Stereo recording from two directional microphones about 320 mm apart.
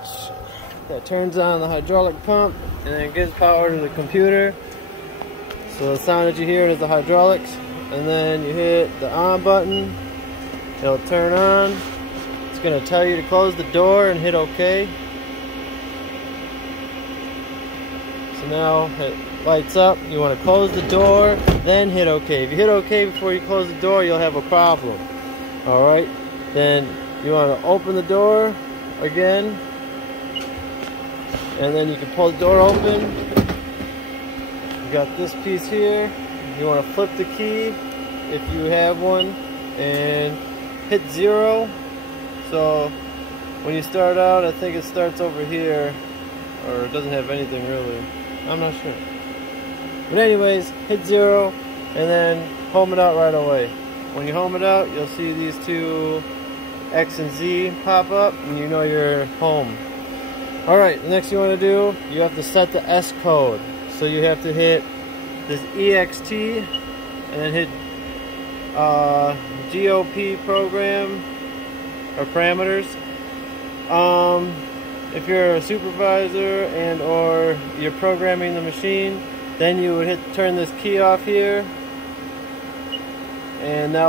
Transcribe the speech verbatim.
That turns on the hydraulic pump and then gives power to the computer. So the sound that you hear is the hydraulics, and then you hit the on button, it'll turn on. It's going to tell you to close the door and hit OK. So now it lights up. You want to close the door, then hit OK. If you hit OK before you close the door, you'll have a problem. Alright, then you want to open the door again, and then you can pull the door open. You got this piece here. You want to flip the key if you have one and hit zero. So when you start out, I think it starts over here, or it doesn't have anything really. I'm not sure. But anyways, hit zero and then home it out right away. When you home it out, you'll see these two X and Z pop up, and you know you're home. Alright, the next thing you want to do, you have to set the S code. So you have to hit this E X T and then hit uh, G O P program or parameters. Um, if you're a supervisor and or you're programming the machine, then you would hit turn this key off here, and now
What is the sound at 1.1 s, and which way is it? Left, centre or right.
Speech, centre.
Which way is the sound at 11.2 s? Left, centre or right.
Centre.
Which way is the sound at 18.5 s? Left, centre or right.
Centre.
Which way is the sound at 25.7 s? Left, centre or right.
Left.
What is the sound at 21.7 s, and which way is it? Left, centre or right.
Speech, centre.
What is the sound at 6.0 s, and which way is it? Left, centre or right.
Speech, centre.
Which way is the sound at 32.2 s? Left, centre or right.
Centre.